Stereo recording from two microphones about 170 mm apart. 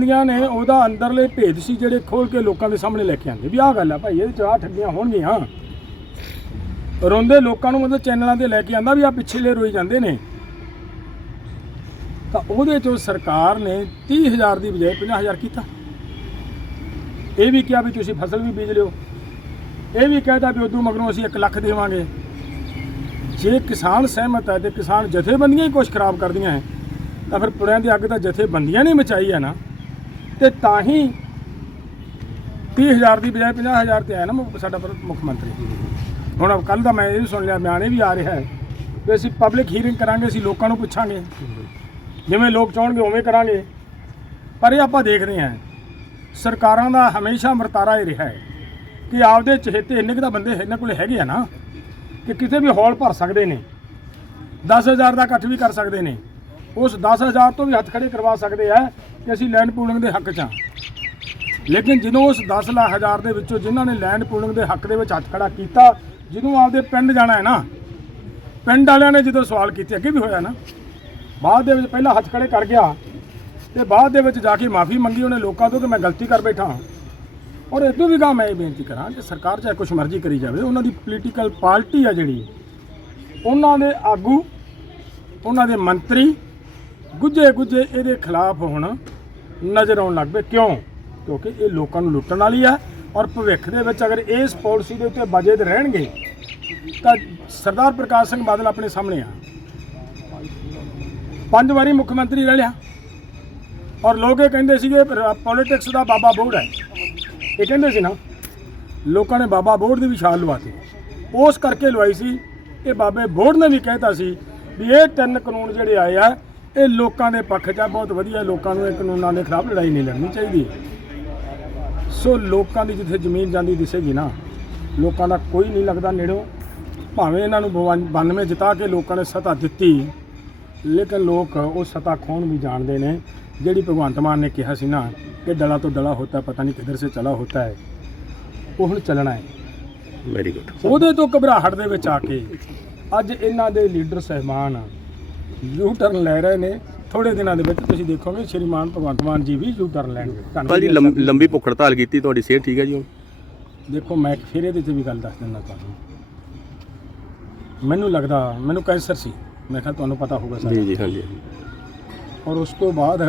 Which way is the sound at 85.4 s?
25° right (ahead or behind).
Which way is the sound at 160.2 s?
20° right (ahead or behind).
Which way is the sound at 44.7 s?
30° right (ahead or behind).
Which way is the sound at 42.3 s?
15° right (ahead or behind).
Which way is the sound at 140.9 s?
30° right (ahead or behind).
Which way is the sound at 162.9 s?
25° right (ahead or behind).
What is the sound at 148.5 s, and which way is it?
Speech, 5° right (ahead or behind).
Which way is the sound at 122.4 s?
20° right (ahead or behind).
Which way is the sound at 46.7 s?
25° right (ahead or behind).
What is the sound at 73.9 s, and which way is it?
Speech, 25° right (ahead or behind).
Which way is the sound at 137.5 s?
10° right (ahead or behind).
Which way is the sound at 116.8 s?
25° right (ahead or behind).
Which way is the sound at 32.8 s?
25° right (ahead or behind).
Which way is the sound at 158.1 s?
25° right (ahead or behind).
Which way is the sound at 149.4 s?
25° right (ahead or behind).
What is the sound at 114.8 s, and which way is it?
Speech, 20° right (ahead or behind).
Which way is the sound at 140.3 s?
15° right (ahead or behind).